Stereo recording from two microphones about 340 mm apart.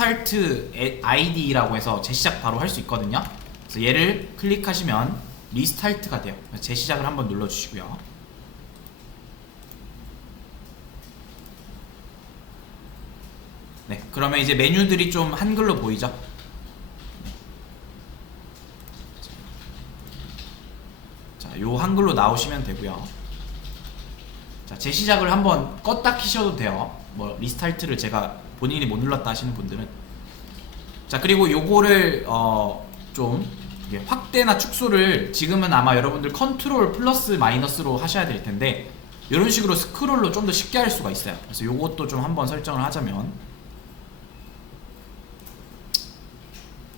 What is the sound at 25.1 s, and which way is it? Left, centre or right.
Speech, left.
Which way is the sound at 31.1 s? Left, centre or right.
Left.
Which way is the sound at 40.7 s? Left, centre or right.
Left.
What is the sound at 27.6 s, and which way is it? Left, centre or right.
Speech, left.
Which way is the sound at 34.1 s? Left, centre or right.
Left.